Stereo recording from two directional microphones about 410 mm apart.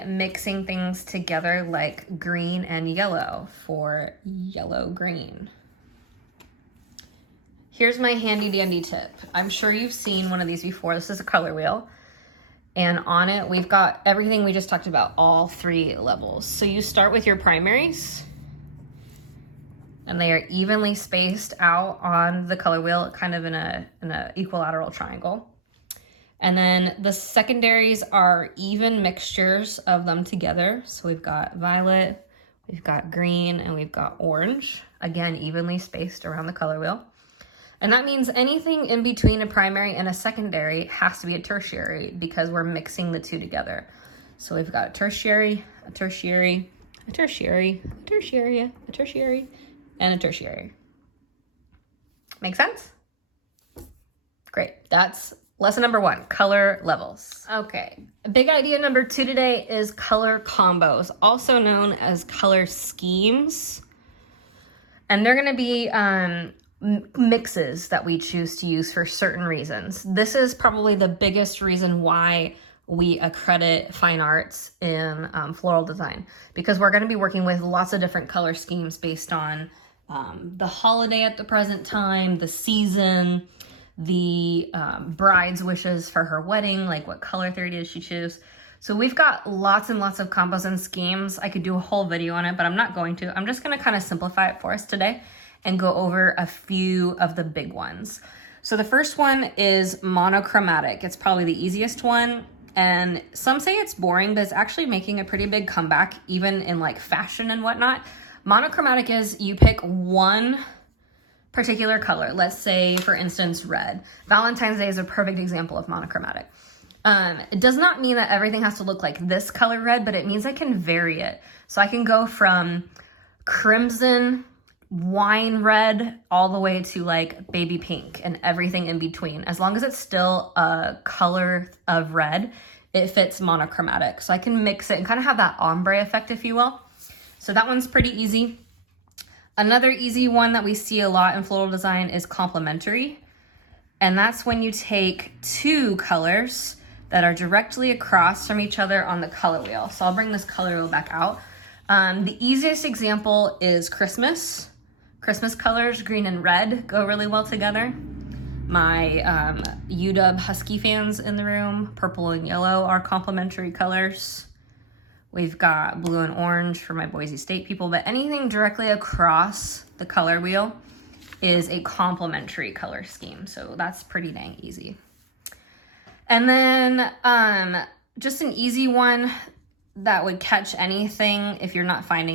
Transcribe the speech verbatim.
mixing things together like green and yellow for yellow green. Here's my handy dandy tip. I'm sure you've seen one of these before. This is a color wheel. And on it, we've got everything we just talked about, all three levels. So you start with your primaries, and they are evenly spaced out on the color wheel, kind of in a, in a equilateral triangle. And then the secondaries are even mixtures of them together. So we've got violet, we've got green, and we've got orange. Again, evenly spaced around the color wheel. And that means anything in between a primary and a secondary has to be a tertiary because we're mixing the two together. So we've got a tertiary, a tertiary, a tertiary, a tertiary, a tertiary, and a tertiary. Make sense? Great. That's lesson number one, color levels. Okay, big idea number two today is color combos, also known as color schemes. And they're gonna be um, mixes that we choose to use for certain reasons. This is probably the biggest reason why we accredit fine arts in um, floral design, because we're gonna be working with lots of different color schemes based on um, the holiday at the present time, the season, the um, bride's wishes for her wedding, like what color theory did she choose. So we've got lots and lots of combos and schemes. I could do a whole video on it, but I'm not going to. I'm just gonna kind of simplify it for us today and go over a few of the big ones. So the first one is monochromatic. It's probably the easiest one. And some say it's boring, but it's actually making a pretty big comeback, even in like fashion and whatnot. Monochromatic is you pick one particular color. Let's say, for instance, red. Valentine's Day is a perfect example of monochromatic. Um, it does not mean that everything has to look like this color red, but it means I can vary it. So I can go from crimson, wine red, all the way to like baby pink and everything in between. As long as it's still a color of red, it fits monochromatic. So I can mix it and kind of have that ombre effect, if you will. So that one's pretty easy. Another easy one that we see a lot in floral design is complementary. And that's when you take two colors that are directly across from each other on the color wheel. So I'll bring this color wheel back out. Um, the easiest example is Christmas. Christmas colors, green and red, go really well together. My um, U W Husky fans in the room, purple and yellow are complementary colors. We've got blue and orange for my Boise State people, but anything directly across the color wheel is a complementary color scheme. So that's pretty dang easy. And then um, just an easy one that would catch anything if you're not finding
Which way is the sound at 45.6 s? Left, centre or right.
Centre.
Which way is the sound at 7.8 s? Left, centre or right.
Centre.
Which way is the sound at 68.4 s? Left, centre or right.
Centre.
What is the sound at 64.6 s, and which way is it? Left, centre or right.
A woman's voice, centre.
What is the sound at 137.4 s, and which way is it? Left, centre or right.
A woman's voice, centre.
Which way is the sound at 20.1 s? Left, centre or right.
Centre.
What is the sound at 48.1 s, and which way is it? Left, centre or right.
Speech, centre.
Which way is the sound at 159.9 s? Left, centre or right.
Centre.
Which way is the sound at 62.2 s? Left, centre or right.
Centre.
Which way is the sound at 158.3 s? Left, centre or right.
Centre.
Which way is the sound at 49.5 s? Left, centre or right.
Centre.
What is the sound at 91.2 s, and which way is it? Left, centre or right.
Speech, centre.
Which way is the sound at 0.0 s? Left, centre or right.
Centre.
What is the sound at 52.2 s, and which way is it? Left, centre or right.
Speech, centre.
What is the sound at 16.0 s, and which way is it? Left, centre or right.
Speech, centre.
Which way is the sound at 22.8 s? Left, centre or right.
Centre.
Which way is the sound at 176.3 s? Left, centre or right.
Centre.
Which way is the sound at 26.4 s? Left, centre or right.
Centre.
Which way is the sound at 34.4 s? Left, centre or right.
Centre.